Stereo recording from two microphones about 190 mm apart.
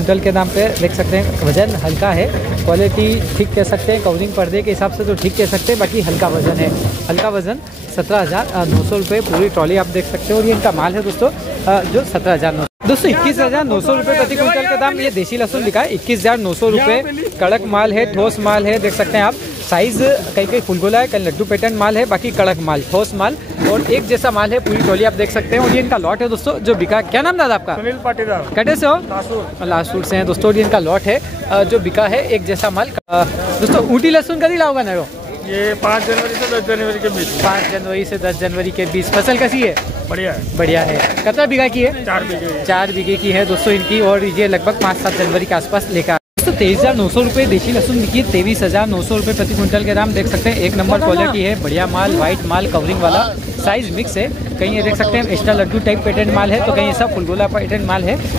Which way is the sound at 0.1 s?
5° right (ahead or behind).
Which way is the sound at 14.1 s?
55° left (ahead or behind).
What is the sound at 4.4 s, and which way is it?
Speech, 5° right (ahead or behind).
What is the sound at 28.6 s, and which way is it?
Speech, centre (ahead or behind).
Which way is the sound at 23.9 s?
Centre (ahead or behind).